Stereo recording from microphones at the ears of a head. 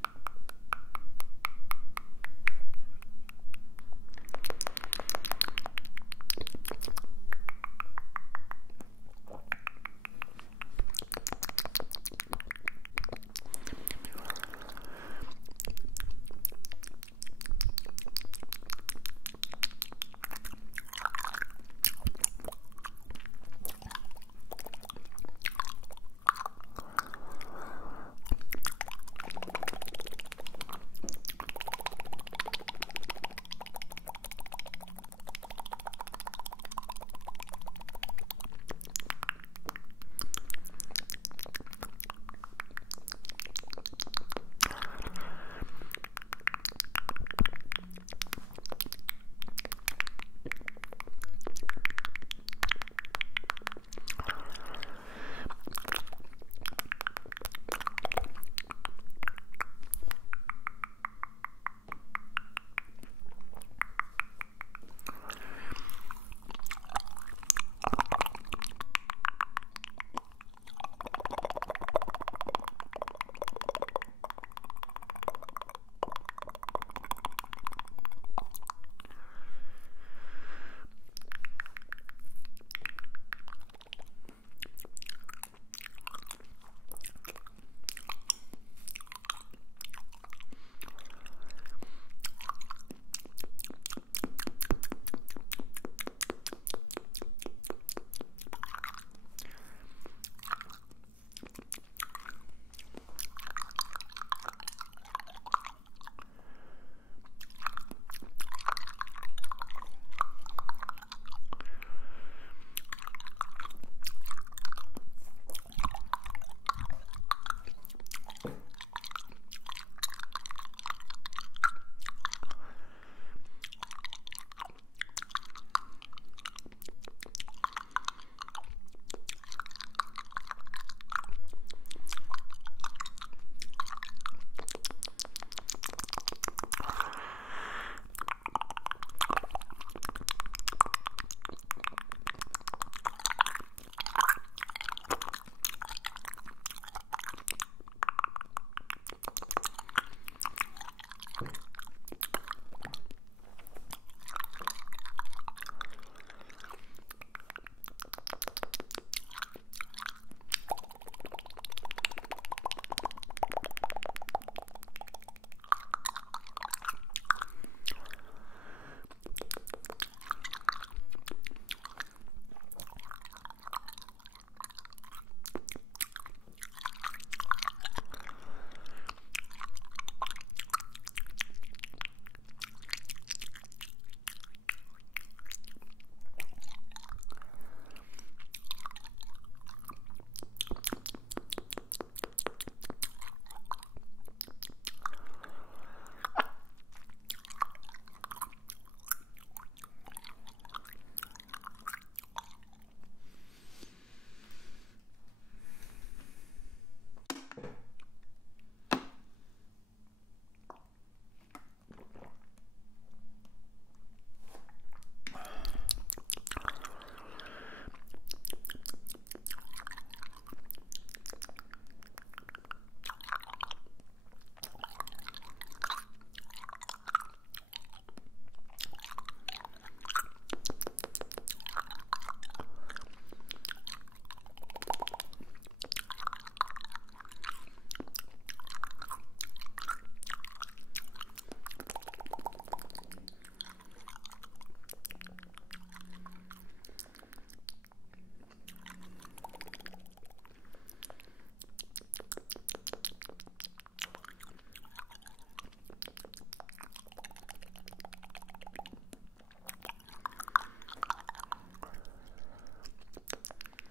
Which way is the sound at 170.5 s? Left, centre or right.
Centre.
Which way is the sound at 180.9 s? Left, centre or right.
Left.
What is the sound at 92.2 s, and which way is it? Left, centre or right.
Chewing, right.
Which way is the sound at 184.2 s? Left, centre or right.
Left.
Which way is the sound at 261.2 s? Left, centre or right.
Right.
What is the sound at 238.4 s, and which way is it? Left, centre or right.
Chewing, right.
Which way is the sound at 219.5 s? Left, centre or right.
Right.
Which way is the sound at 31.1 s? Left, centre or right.
Right.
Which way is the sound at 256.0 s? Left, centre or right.
Right.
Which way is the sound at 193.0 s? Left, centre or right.
Right.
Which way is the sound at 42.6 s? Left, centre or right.
Right.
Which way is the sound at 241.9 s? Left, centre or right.
Right.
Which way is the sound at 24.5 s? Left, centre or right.
Left.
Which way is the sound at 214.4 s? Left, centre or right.
Centre.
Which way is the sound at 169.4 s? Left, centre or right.
Right.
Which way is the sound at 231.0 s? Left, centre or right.
Right.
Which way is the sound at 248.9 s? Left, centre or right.
Centre.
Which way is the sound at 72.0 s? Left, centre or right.
Right.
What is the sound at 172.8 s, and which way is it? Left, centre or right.
Drip, right.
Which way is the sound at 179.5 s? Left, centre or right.
Centre.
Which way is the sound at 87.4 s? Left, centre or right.
Right.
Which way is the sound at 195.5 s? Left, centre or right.
Centre.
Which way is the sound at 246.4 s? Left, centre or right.
Right.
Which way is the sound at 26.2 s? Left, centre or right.
Left.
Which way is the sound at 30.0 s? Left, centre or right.
Centre.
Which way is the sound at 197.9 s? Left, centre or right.
Right.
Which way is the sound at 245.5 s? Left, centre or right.
Centre.